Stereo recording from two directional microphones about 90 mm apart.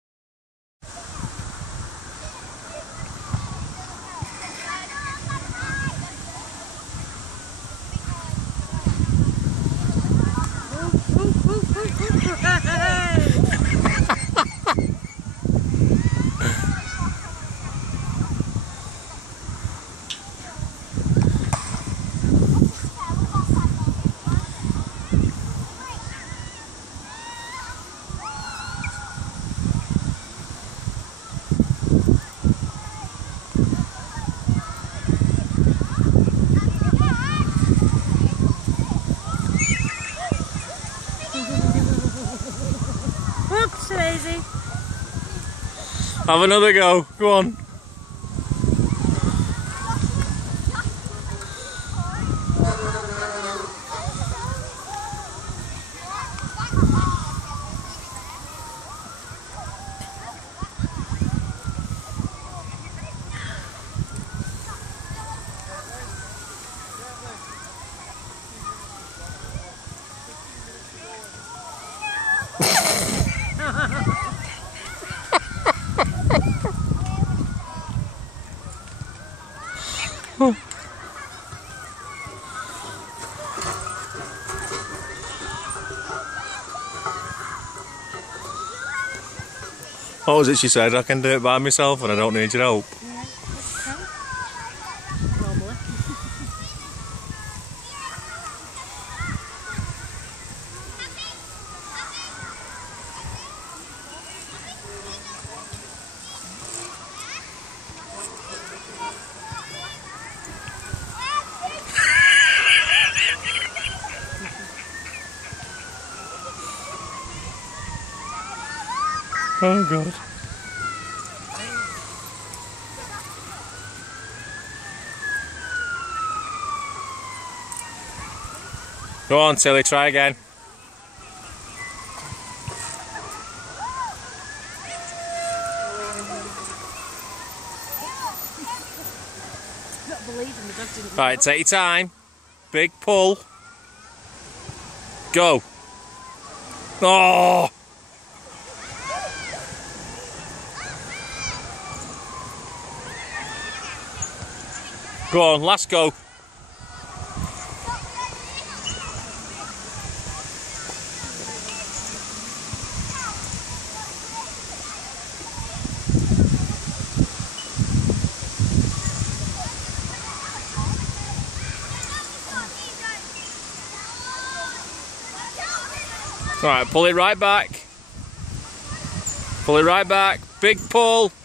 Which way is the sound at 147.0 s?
5° right (ahead or behind).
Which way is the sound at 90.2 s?
Centre (ahead or behind).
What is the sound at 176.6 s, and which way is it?
Speech, centre (ahead or behind).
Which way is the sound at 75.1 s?
5° right (ahead or behind).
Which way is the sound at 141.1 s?
Centre (ahead or behind).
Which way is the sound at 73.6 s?
10° left (ahead or behind).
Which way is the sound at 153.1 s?
20° right (ahead or behind).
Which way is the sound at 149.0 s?
Centre (ahead or behind).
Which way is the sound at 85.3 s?
25° right (ahead or behind).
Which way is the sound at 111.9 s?
5° left (ahead or behind).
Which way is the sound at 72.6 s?
10° right (ahead or behind).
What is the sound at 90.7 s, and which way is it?
Speech, 5° left (ahead or behind).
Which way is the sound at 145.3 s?
Centre (ahead or behind).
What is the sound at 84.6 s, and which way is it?
Emergency vehicle, 20° right (ahead or behind).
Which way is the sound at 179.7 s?
5° left (ahead or behind).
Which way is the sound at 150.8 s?
5° right (ahead or behind).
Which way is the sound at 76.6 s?
5° left (ahead or behind).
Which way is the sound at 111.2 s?
10° right (ahead or behind).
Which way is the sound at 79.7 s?
10° right (ahead or behind).